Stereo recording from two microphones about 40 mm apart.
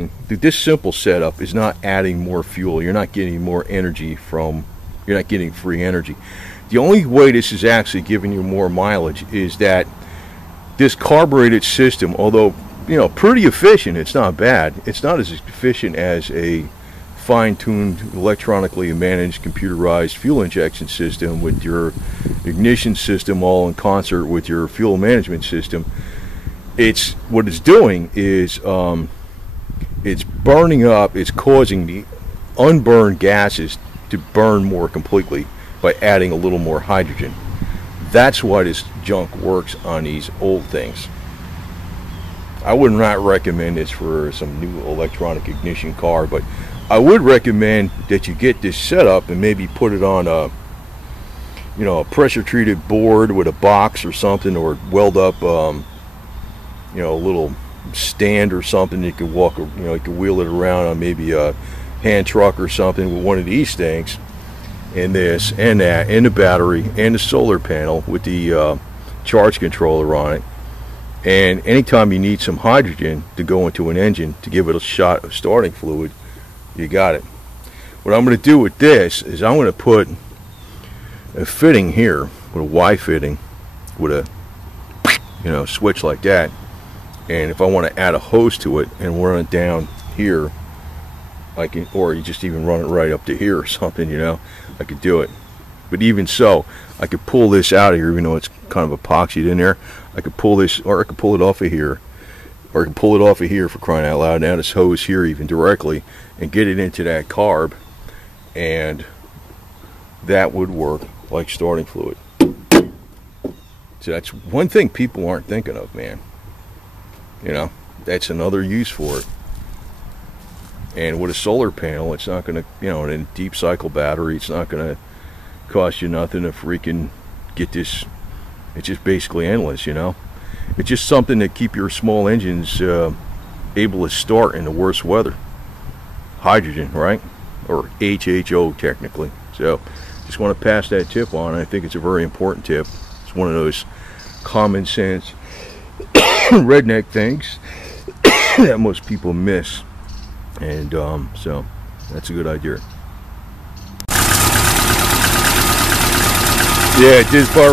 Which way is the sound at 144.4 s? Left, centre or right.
Centre.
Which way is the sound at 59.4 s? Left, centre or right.
Centre.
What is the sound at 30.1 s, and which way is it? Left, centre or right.
Speech, centre.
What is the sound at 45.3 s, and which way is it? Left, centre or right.
Speech, centre.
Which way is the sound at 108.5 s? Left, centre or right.
Centre.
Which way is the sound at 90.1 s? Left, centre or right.
Centre.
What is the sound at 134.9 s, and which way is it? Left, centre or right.
Speech, centre.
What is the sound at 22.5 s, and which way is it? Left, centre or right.
Speech, centre.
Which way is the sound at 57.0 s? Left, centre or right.
Centre.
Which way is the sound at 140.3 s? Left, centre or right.
Centre.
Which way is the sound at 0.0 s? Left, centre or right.
Centre.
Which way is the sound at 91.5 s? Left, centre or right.
Centre.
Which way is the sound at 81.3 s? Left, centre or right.
Centre.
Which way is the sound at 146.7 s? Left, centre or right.
Centre.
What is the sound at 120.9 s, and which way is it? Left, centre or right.
Speech, centre.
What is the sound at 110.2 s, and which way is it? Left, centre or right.
Speech, centre.